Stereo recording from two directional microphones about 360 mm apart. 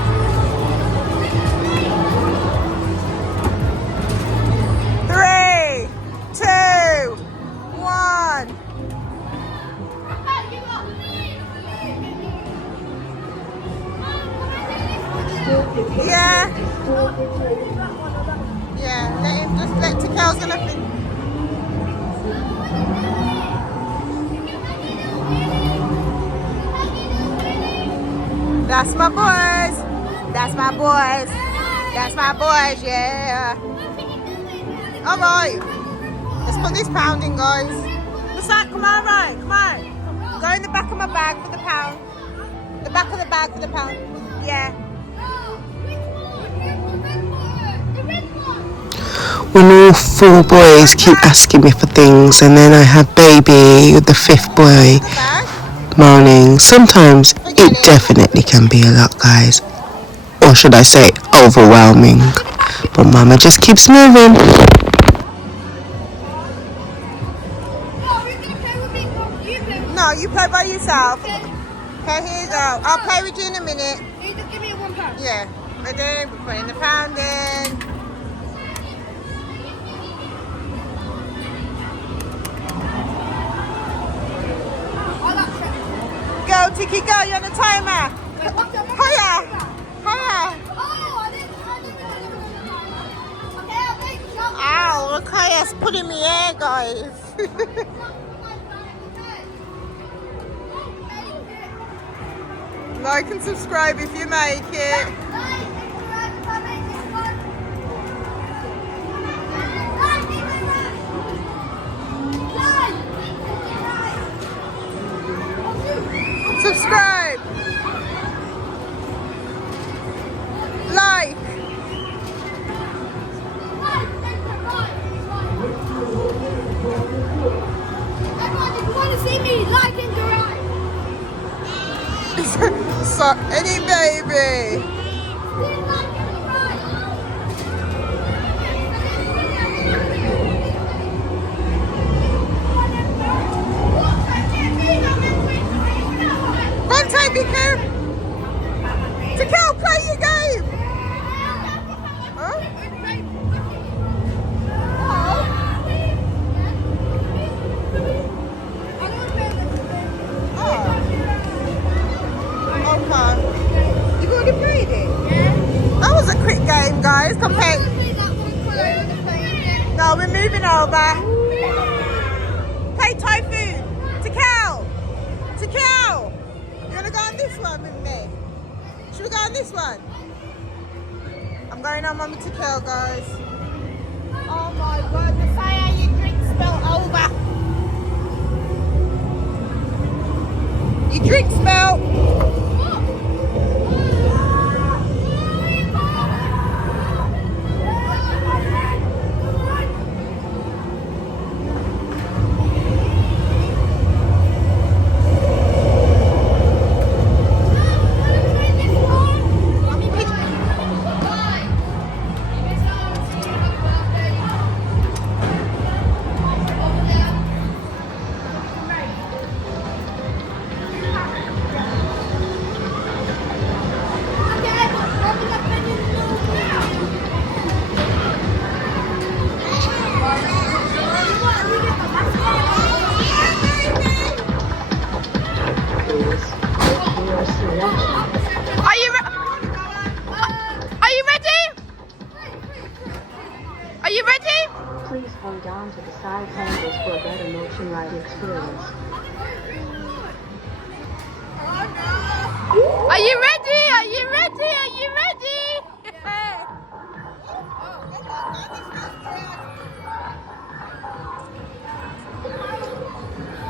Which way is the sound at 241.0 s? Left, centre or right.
Centre.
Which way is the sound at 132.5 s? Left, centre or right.
Centre.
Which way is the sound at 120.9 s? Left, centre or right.
Centre.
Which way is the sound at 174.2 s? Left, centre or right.
Centre.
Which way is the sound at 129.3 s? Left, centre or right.
Centre.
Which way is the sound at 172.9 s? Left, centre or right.
Centre.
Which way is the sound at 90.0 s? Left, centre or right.
Centre.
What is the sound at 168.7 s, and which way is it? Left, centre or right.
Vehicle, left.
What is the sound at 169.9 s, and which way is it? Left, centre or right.
Speech, centre.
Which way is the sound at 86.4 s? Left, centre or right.
Centre.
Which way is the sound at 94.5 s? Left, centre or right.
Centre.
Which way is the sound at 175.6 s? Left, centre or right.
Centre.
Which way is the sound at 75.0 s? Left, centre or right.
Centre.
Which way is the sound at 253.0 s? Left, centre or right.
Centre.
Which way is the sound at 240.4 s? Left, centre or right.
Centre.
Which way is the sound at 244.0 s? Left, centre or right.
Centre.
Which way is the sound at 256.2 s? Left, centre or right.
Centre.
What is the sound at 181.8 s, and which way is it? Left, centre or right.
Speech, centre.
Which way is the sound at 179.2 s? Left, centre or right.
Centre.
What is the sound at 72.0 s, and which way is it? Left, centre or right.
Speech, centre.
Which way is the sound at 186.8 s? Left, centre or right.
Centre.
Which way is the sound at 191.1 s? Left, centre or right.
Centre.